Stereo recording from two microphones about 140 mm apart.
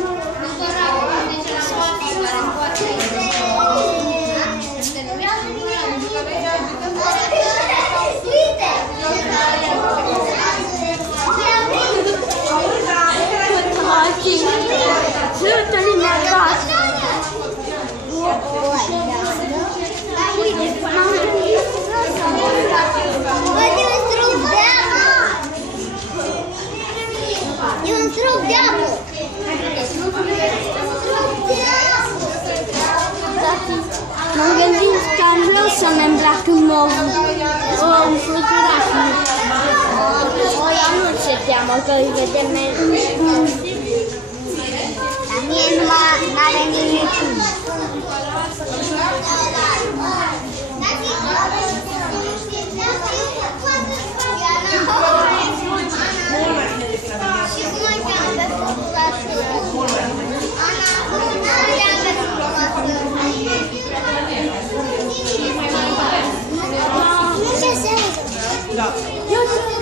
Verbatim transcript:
Magari il cambio sembra più nuovo o un futurato. Ora non sappiamo che vediamo. La mia ma non è nessuno. No.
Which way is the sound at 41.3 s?
45° right (ahead or behind).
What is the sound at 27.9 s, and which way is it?
Children playing, 60° right (ahead or behind).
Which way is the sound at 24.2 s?
60° right (ahead or behind).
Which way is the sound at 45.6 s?
20° left (ahead or behind).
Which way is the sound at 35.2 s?
25° right (ahead or behind).